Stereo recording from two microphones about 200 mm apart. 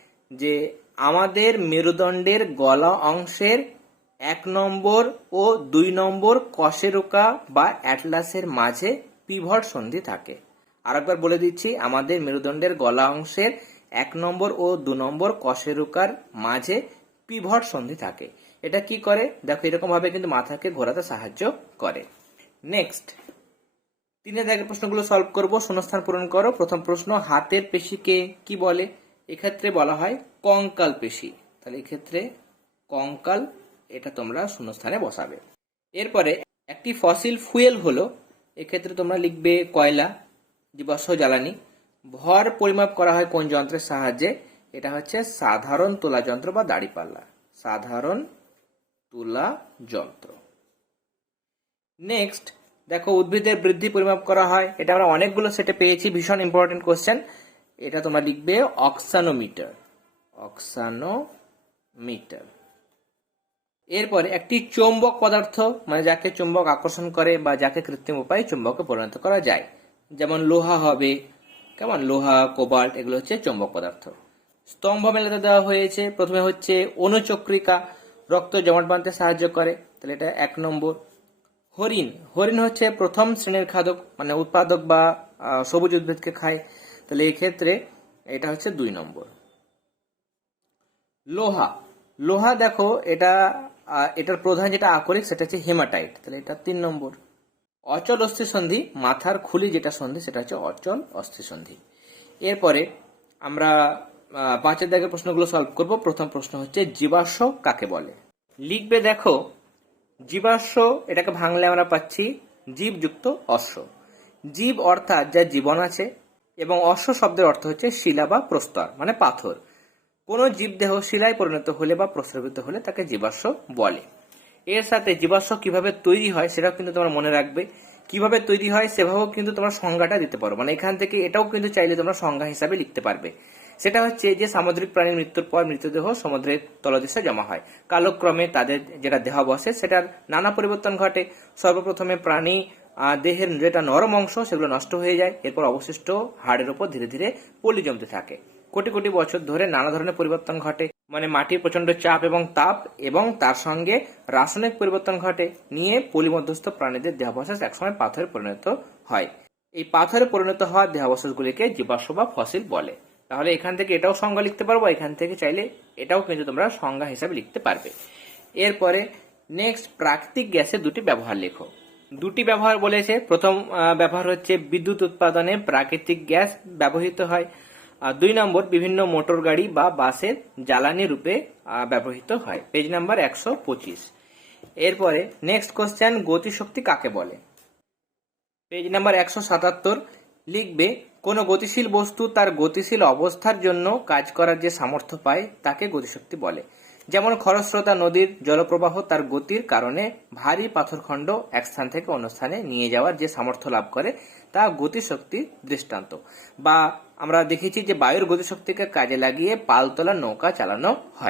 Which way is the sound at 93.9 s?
15° left (ahead or behind).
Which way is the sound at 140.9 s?
15° left (ahead or behind).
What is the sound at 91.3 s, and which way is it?
Speech, 25° left (ahead or behind).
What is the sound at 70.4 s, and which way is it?
Speech, 25° left (ahead or behind).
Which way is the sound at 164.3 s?
10° left (ahead or behind).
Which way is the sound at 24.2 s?
20° left (ahead or behind).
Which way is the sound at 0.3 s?
15° left (ahead or behind).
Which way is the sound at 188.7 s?
10° left (ahead or behind).